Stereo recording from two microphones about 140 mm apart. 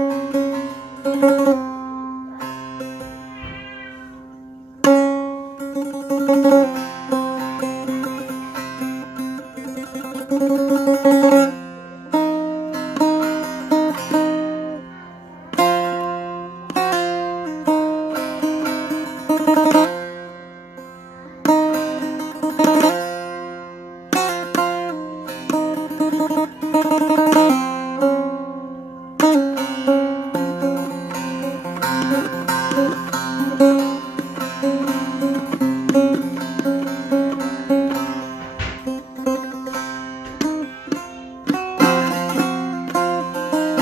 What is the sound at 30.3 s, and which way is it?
Music, 25° left (ahead or behind).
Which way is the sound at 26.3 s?
50° left (ahead or behind).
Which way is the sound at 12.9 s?
55° left (ahead or behind).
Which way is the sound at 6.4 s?
20° left (ahead or behind).